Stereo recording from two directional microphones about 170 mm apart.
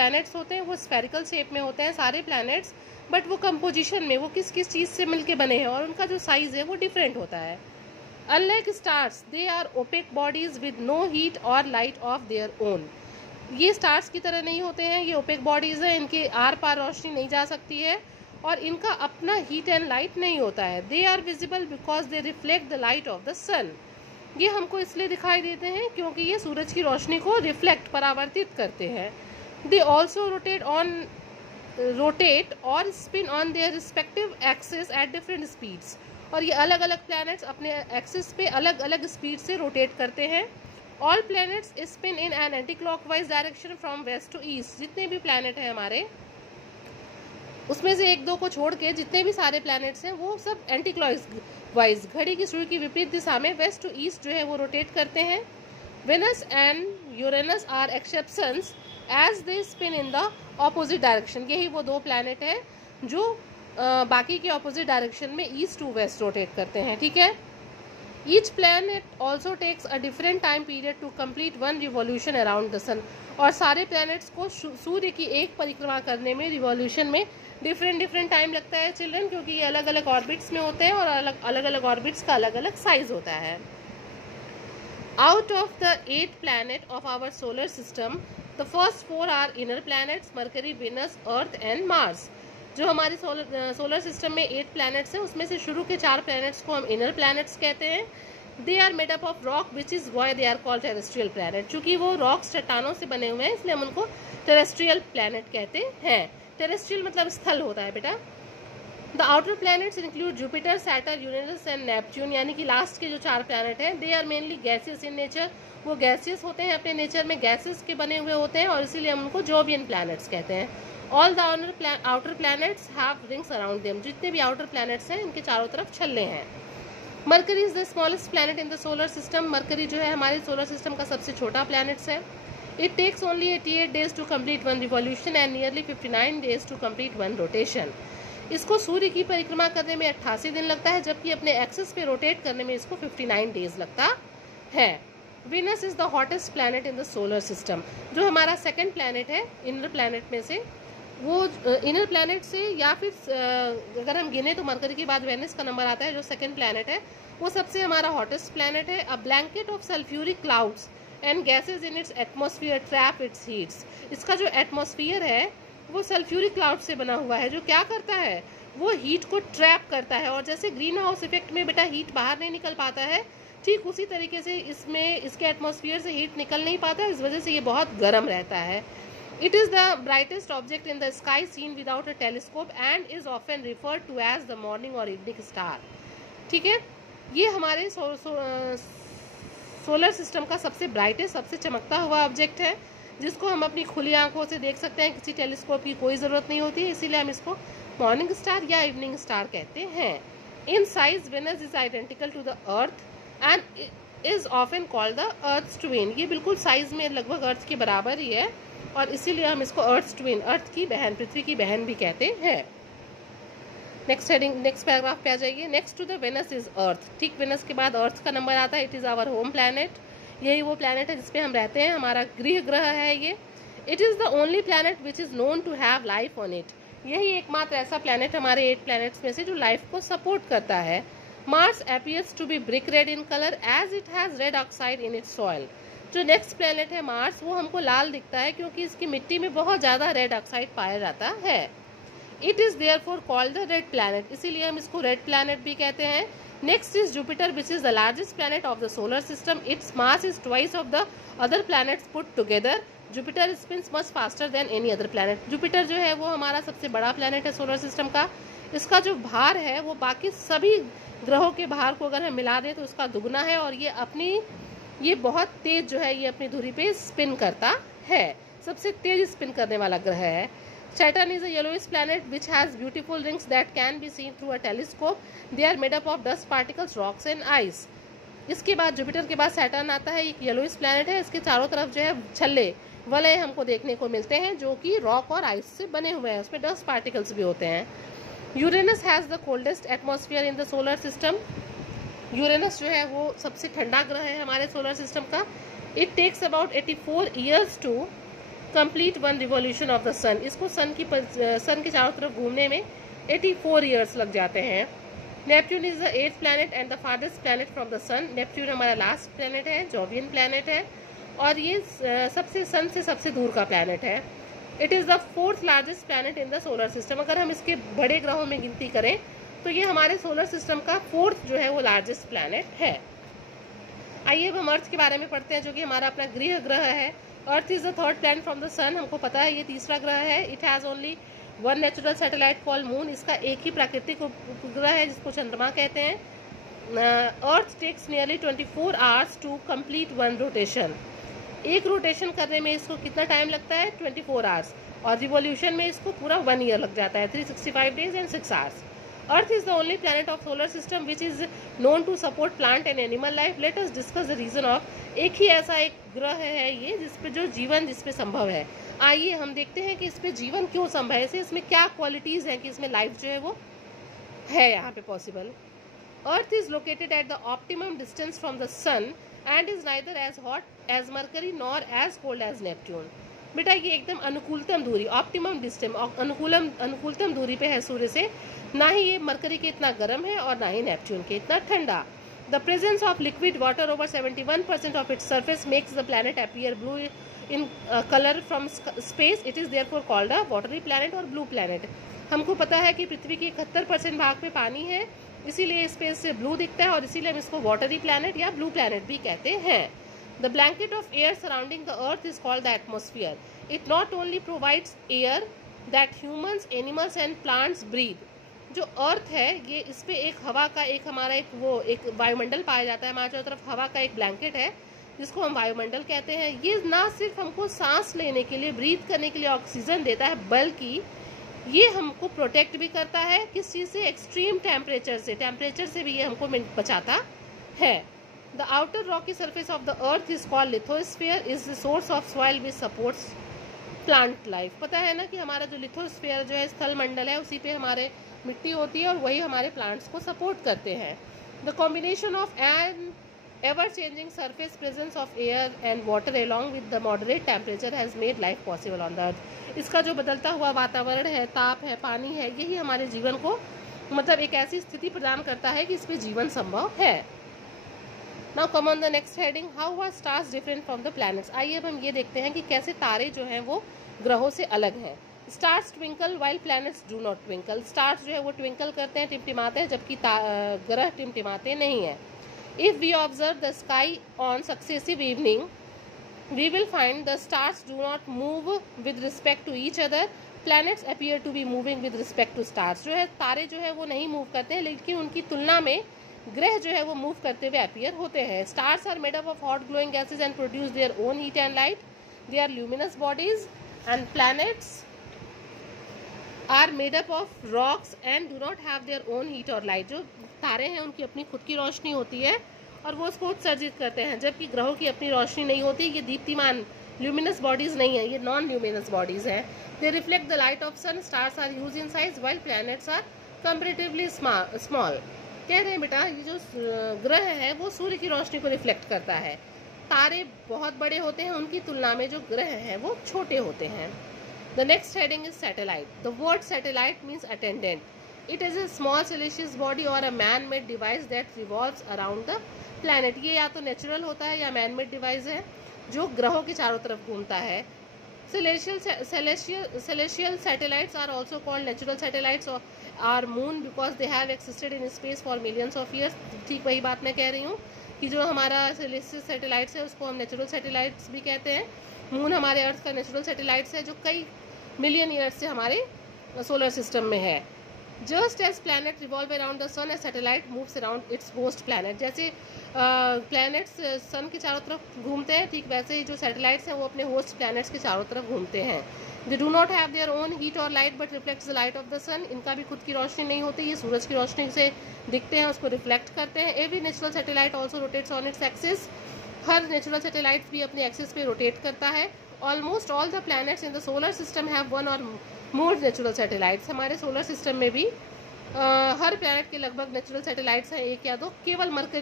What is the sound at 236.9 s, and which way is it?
A woman's voice, 15° left (ahead or behind).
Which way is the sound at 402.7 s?
15° left (ahead or behind).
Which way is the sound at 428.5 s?
20° left (ahead or behind).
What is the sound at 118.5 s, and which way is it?
A woman's voice, 15° left (ahead or behind).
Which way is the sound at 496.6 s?
20° left (ahead or behind).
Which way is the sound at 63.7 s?
20° left (ahead or behind).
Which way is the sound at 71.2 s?
20° left (ahead or behind).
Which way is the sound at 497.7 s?
15° left (ahead or behind).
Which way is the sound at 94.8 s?
15° left (ahead or behind).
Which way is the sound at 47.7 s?
15° left (ahead or behind).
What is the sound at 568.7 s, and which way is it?
A woman's voice, 20° left (ahead or behind).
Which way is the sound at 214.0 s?
15° left (ahead or behind).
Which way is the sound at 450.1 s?
15° left (ahead or behind).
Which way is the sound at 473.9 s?
20° left (ahead or behind).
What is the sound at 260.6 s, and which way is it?
A woman's voice, 15° left (ahead or behind).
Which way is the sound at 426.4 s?
15° left (ahead or behind).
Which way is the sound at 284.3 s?
20° left (ahead or behind).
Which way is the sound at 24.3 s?
15° left (ahead or behind).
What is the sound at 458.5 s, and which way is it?
A woman's voice, 20° left (ahead or behind).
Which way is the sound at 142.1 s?
15° left (ahead or behind).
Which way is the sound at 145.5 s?
15° left (ahead or behind).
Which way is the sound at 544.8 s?
20° left (ahead or behind).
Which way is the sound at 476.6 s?
15° left (ahead or behind).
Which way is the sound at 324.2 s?
15° left (ahead or behind).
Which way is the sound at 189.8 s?
15° left (ahead or behind).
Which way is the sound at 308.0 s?
15° left (ahead or behind).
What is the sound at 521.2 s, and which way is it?
A woman's voice, 20° left (ahead or behind).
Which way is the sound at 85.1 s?
15° left (ahead or behind).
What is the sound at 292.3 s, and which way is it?
A woman's voice, 20° left (ahead or behind).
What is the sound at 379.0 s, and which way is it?
Speech, 15° left (ahead or behind).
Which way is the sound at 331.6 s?
15° left (ahead or behind).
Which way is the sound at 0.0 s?
15° left (ahead or behind).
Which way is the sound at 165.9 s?
15° left (ahead or behind).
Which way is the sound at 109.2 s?
15° left (ahead or behind).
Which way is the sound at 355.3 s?
15° left (ahead or behind).